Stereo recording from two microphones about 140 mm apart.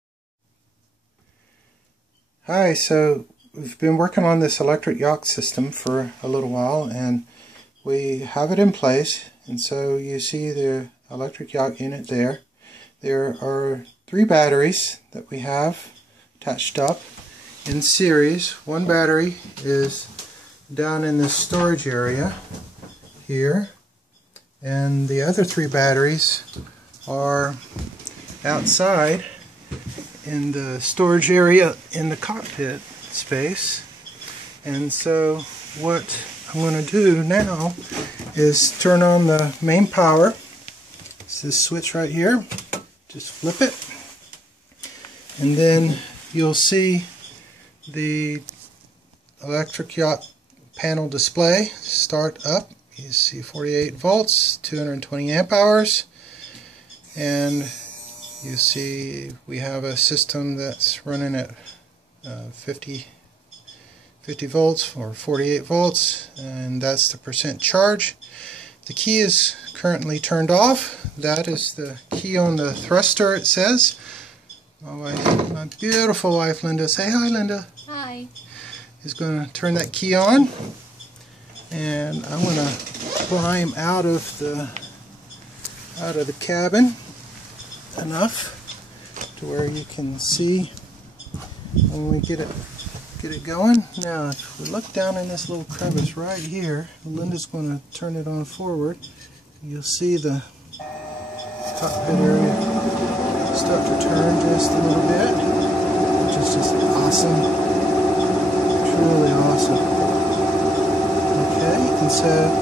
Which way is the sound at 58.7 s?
10° left (ahead or behind).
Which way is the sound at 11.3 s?
20° left (ahead or behind).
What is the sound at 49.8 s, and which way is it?
Speech, centre (ahead or behind).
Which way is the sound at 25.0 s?
20° left (ahead or behind).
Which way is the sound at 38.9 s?
20° left (ahead or behind).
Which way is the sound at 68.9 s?
10° left (ahead or behind).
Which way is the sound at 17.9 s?
15° left (ahead or behind).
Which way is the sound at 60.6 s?
10° right (ahead or behind).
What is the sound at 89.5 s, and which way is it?
Speech, 30° left (ahead or behind).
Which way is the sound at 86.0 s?
20° left (ahead or behind).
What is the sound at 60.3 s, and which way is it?
Speech, 15° left (ahead or behind).